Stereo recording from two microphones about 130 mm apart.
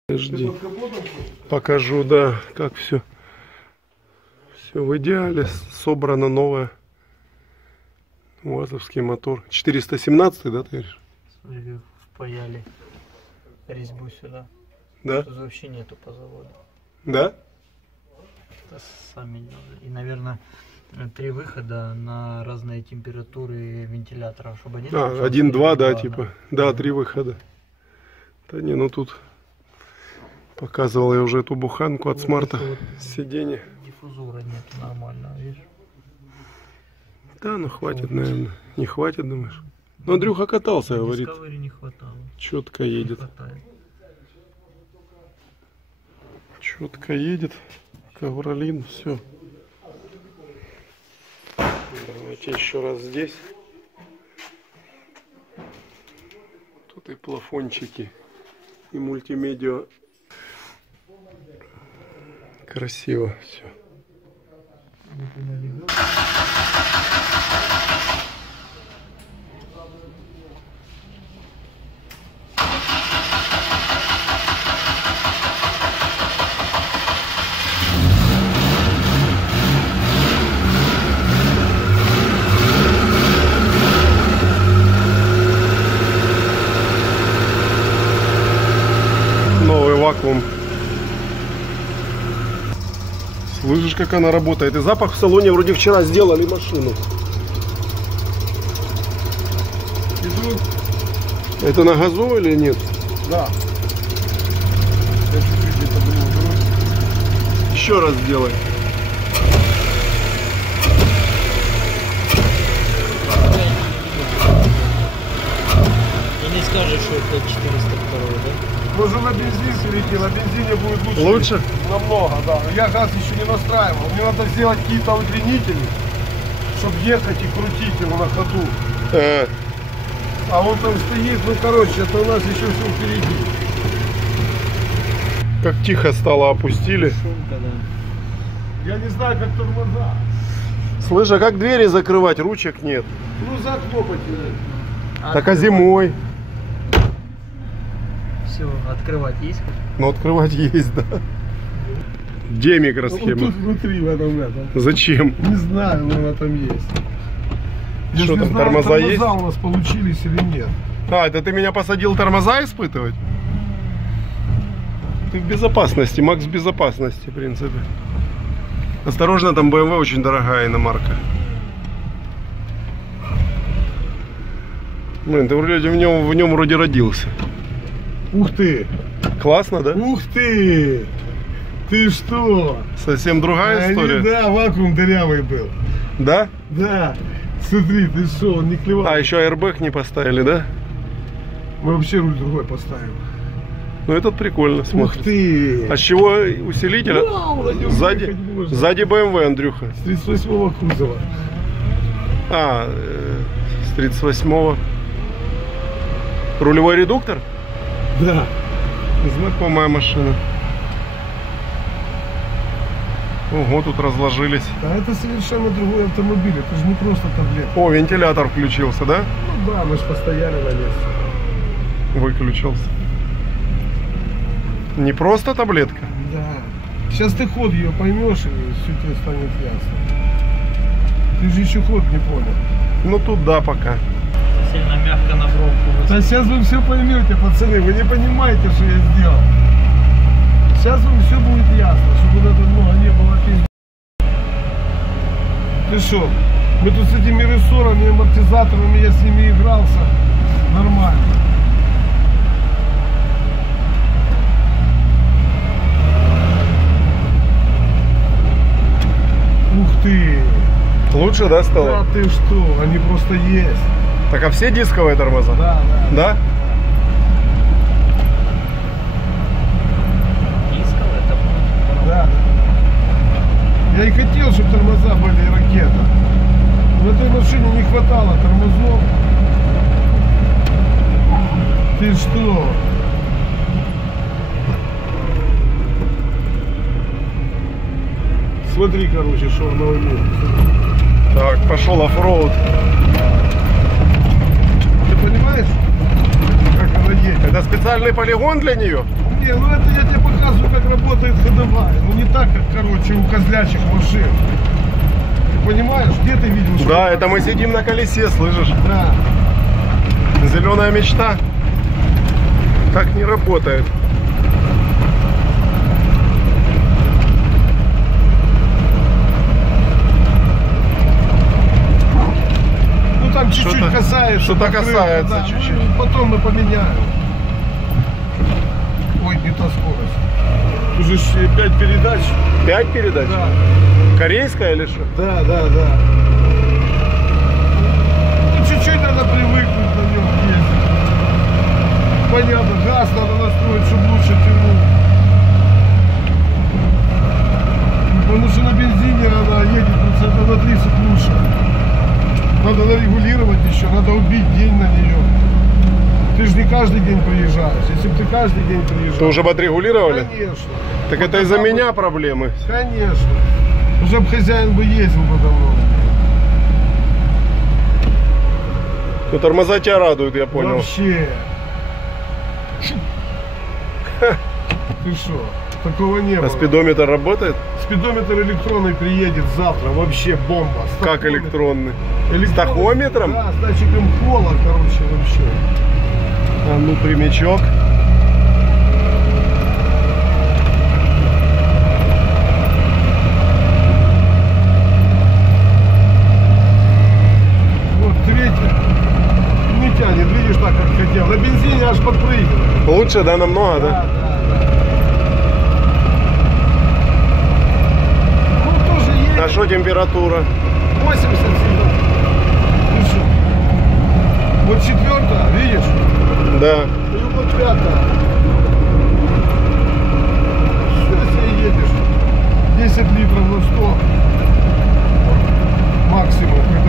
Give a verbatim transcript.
Подожди. Покажу, да, как все. Все в идеале. Собрано новое. УАЗовский мотор. четыреста семнадцать, да, ты говоришь? Смотри, впаяли резьбу сюда. Да? Тут вообще нету по заводу. Да? Это сами делали. И, наверное, три выхода на разные температуры вентиляторов, чтобы один... А, один-два, да, типа. Да, три выхода. Да не, ну тут показывал я уже эту буханку от вот смарта. Вот сиденье. Диффузора нет, нормально, видишь? Да, ну хватит, вот, наверное. Не хватит, думаешь? Ну, Андрюха катался, говорит. Discovery не хватало. Четко едет. Четко едет. Ковролин, все. Давайте еще раз здесь. Тут и плафончики, и мультимедиа. Красиво все. Новый вакуум. Слышишь, как она работает? И запах в салоне, вроде вчера сделали машину. Иду. Это на газу или нет? Да. Еще раз сделай. И не скажешь, что это четыреста два, да? Можно на бензин перейти, на бензине будет лучше. Лучше? Намного, да. Я газ еще не настраивал. Мне надо сделать какие-то удлинители, чтобы ехать и крутить его на ходу. А, а он там стоит, ну короче, это у нас еще все впереди. Как тихо стало, опустили. Шумка, да. Я не знаю, как тормоза. Слышь, а как двери закрывать? Ручек нет. Ну за окно потянуть. Так а зимой? Все, открывать есть? Ну, открывать есть, да. Где микросхема? Ну, тут внутри в этом, этом. Зачем? Не знаю, но она там есть. Что там, знаю, тормоза, тормоза есть? Тормоза у нас получились или нет. А, это ты меня посадил тормоза испытывать? Ты в безопасности, Макс в безопасности, в принципе. Осторожно, там бэ эм вэ очень дорогая иномарка. Блин, ты вроде в нем, в нем вроде родился. Ух ты! Классно, да? Ух ты! Ты что? Совсем другая а история? Не, да, вакуум дырявый был. Да? Да. Смотри, ты что, он не клевал. А, еще аэрбэк не поставили, да? Мы вообще руль другой поставим. Ну этот прикольно смотрится. Ух ты! А с чего усилитель? Вау, сзади, сзади бэ эм вэ, Андрюха. С тридцать восьмого кузова. А, с тридцать восьмого. Рулевой редуктор? Да. Знакомая машина. Ого, тут разложились. А это совершенно другой автомобиль. Это же не просто таблетка. О, вентилятор включился, да? Ну да, мы же постояли на месте. Выключился. Не просто таблетка? Да. Сейчас ты ход ее поймешь, и все тебе станет ясно. Ты же еще ход не понял. Ну туда пока. Сильно мягко на бровку. Да сейчас вы все поймете, пацаны. Вы не понимаете, что я сделал. Сейчас вам все будет ясно, чтобы вот это много не было пизды. Ты что? Мы тут с этими рессорами, амортизаторами, я с ними игрался. Нормально. Ух ты! Лучше, да, стало? Да ты что, они просто есть. Так, а все дисковые тормоза? Да, да. Да? Дисковые тормоза? Да. Я и хотел, чтобы тормоза были ракета. В этой машине не хватало тормозов. Ты что? Смотри, короче, что она умеет. Так, пошел оффроуд. Ты понимаешь, как она едет? Это специальный полигон для нее? Не, ну это я тебе показываю, как работает ходовая. Ну не так, как, короче, у козлячих машин. Ты понимаешь, где ты видел? Что да, это мы сидим на колесе, слышишь? Да. Зеленая мечта. Так не работает. Там чуть-чуть касается. Что-то касается чуть-чуть. Да, ну, потом мы поменяем. Ой, не та скорость. Тут же пять передач. Пять передач? Да. Корейская или что? Да, да, да. Ну, чуть-чуть надо привыкнуть на нем ездить. Понятно, газ надо настроить, чтобы лучше тянул. Потому что на бензине она едет процентов на тридцать лучше. Надо нарегулировать еще, надо убить день на нее. Ты же не каждый день приезжаешь. Если бы ты каждый день приезжал. Ты уже бы отрегулировали? Конечно. Так вот это из-за меня бы... проблемы? Конечно. Уже бы хозяин бы ездил бы давно. Ну тормоза тебя радуют, я понял. Вообще. Ты что? Такого не было. А спидометр работает? Спидометр электронный приедет завтра. Вообще бомба. Как электронный? электронный? С тахометром? Да, с датчиком холла, короче, вообще. А ну, прямичок. Вот, третья. Не тянет, видишь, так как хотел. На бензине аж подпрыгивает. Лучше, да, намного, да? Да, да. А что температура? восемьдесят всегда. Вот четвертая, видишь? Да. И вот пятая. Что если едешь? десять литров на сто максимум.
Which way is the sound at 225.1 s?
5° left (ahead or behind).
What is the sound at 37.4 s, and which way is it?
Speech, 20° left (ahead or behind).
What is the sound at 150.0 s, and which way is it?
Speech, 25° right (ahead or behind).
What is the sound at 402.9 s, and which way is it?
Vehicle, 30° left (ahead or behind).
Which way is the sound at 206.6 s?
10° left (ahead or behind).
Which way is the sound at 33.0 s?
15° left (ahead or behind).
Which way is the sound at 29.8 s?
25° left (ahead or behind).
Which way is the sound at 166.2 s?
10° right (ahead or behind).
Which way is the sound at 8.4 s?
20° left (ahead or behind).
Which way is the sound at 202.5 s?
10° left (ahead or behind).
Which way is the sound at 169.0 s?
10° left (ahead or behind).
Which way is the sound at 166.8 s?
20° right (ahead or behind).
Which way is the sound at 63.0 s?
10° right (ahead or behind).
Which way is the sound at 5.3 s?
25° left (ahead or behind).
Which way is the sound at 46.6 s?
5° left (ahead or behind).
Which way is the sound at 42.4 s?
55° left (ahead or behind).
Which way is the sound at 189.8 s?
15° left (ahead or behind).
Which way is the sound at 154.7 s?
10° left (ahead or behind).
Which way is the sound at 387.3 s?
10° right (ahead or behind).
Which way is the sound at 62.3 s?
10° left (ahead or behind).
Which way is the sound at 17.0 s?
30° left (ahead or behind).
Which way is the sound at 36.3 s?
20° left (ahead or behind).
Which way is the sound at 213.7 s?
10° left (ahead or behind).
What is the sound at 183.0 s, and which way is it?
Speech, centre (ahead or behind).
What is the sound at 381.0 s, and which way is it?
Speech, 10° left (ahead or behind).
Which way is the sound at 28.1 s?
15° right (ahead or behind).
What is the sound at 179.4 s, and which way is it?
Speech, 15° left (ahead or behind).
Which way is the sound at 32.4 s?
35° left (ahead or behind).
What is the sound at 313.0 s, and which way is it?
Speech, 10° left (ahead or behind).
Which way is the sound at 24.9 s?
Centre (ahead or behind).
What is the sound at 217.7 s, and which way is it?
Speech, 20° left (ahead or behind).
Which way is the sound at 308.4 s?
15° left (ahead or behind).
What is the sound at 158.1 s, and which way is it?
A man's voice, 10° left (ahead or behind).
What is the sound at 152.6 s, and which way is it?
A man's voice, 10° left (ahead or behind).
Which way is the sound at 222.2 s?
15° right (ahead or behind).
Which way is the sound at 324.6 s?
5° left (ahead or behind).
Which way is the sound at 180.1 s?
65° left (ahead or behind).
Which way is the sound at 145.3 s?
15° right (ahead or behind).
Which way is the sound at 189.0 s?
15° left (ahead or behind).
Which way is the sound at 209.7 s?
10° right (ahead or behind).